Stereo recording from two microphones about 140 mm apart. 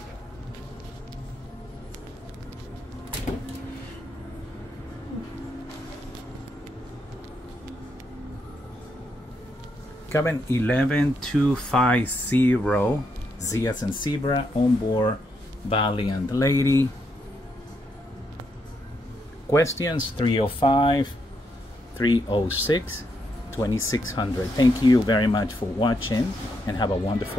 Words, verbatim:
Cabin eleven two five zero, Z as in zebra, on board Valiant Lady. Questions three oh five, three oh six, twenty-six hundred. Thank you very much for watching and have a wonderful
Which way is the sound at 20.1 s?
35° left (ahead or behind).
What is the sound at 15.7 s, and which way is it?
Speech, 35° left (ahead or behind).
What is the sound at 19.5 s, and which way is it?
Speech, 20° left (ahead or behind).